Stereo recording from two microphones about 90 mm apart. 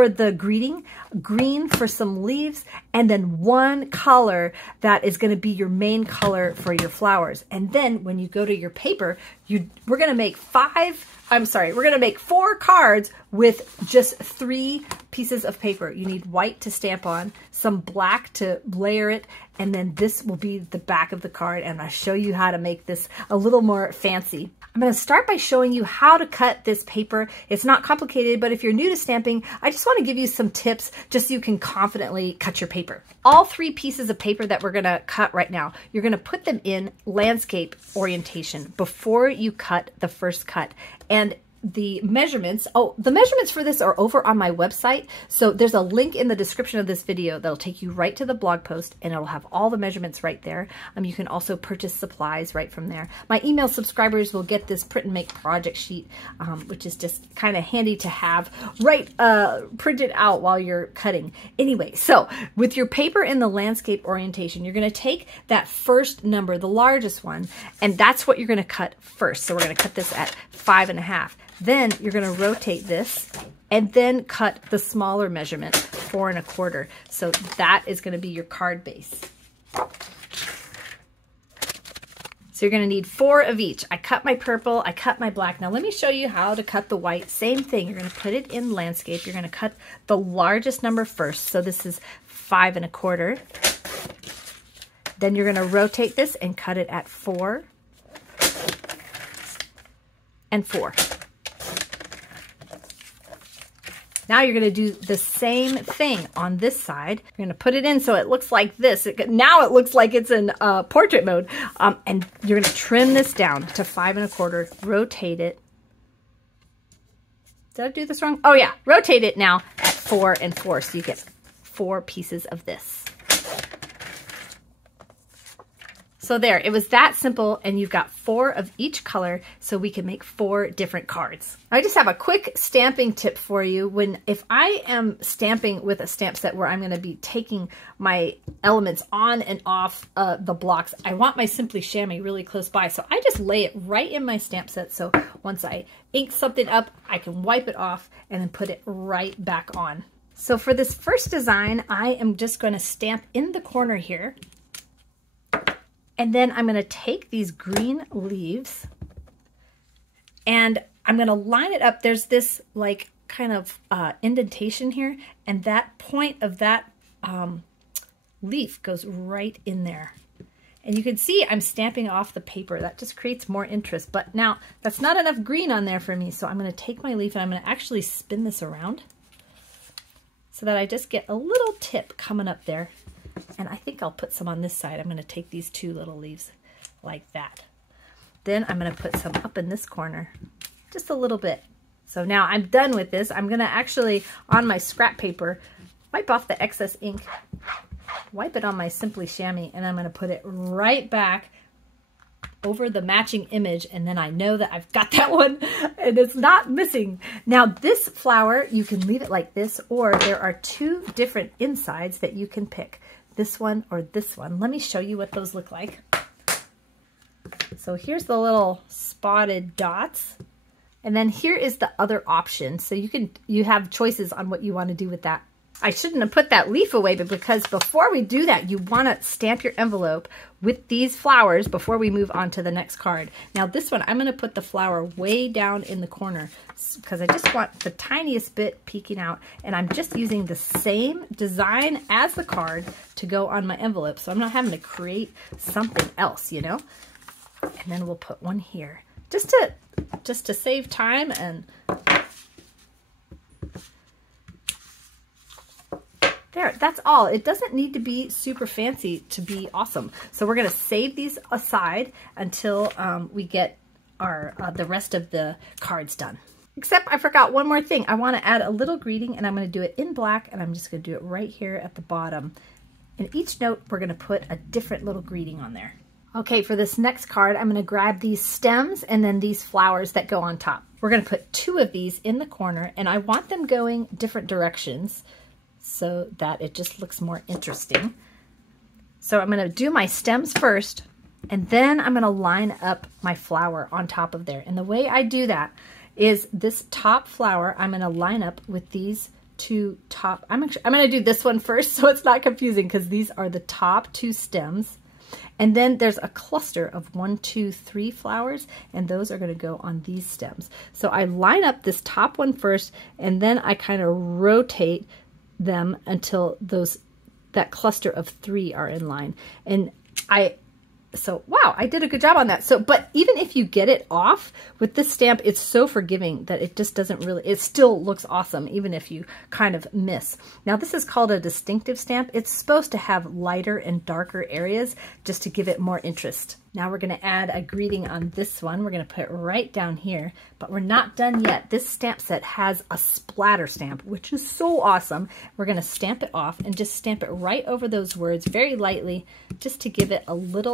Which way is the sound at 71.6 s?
20° left (ahead or behind).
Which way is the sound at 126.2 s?
5° right (ahead or behind).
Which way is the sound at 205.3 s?
50° right (ahead or behind).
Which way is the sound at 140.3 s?
50° right (ahead or behind).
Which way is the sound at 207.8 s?
30° right (ahead or behind).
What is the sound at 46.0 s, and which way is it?
Speech, 35° right (ahead or behind).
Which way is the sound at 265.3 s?
85° right.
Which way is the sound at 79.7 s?
30° right (ahead or behind).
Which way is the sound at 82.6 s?
10° left (ahead or behind).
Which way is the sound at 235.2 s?
70° right (ahead or behind).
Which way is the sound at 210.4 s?
35° right (ahead or behind).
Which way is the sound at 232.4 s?
30° right (ahead or behind).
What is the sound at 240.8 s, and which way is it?
Speech, 45° right (ahead or behind).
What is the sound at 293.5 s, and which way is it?
Speech, 45° right (ahead or behind).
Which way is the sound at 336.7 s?
35° right (ahead or behind).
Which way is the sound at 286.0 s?
75° right (ahead or behind).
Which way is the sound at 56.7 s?
65° right (ahead or behind).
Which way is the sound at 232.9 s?
60° right (ahead or behind).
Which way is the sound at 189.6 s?
20° right (ahead or behind).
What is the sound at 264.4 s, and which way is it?
Speech, 30° right (ahead or behind).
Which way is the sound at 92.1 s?
Centre (ahead or behind).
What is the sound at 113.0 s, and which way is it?
Speech, 25° left (ahead or behind).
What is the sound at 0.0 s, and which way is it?
Speech, 20° right (ahead or behind).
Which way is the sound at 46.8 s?
15° right (ahead or behind).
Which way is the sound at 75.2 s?
15° right (ahead or behind).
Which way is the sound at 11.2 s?
40° right (ahead or behind).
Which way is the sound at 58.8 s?
25° right (ahead or behind).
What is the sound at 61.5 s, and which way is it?
A woman's voice, 60° right (ahead or behind).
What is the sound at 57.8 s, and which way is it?
Speech, 60° right (ahead or behind).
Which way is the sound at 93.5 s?
25° left (ahead or behind).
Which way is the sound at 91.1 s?
20° left (ahead or behind).